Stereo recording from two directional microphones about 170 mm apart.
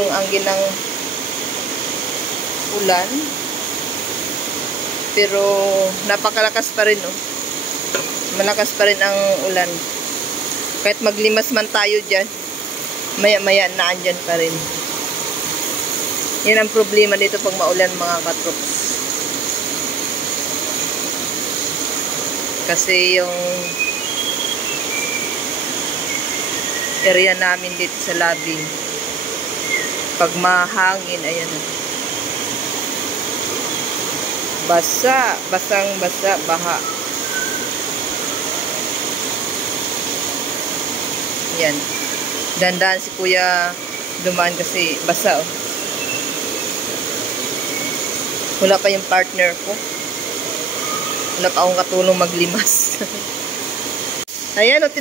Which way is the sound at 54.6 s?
10° left (ahead or behind).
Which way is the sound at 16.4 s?
15° left (ahead or behind).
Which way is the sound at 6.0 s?
5° left (ahead or behind).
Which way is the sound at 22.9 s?
5° left (ahead or behind).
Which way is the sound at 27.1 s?
20° left (ahead or behind).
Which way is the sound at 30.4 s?
10° left (ahead or behind).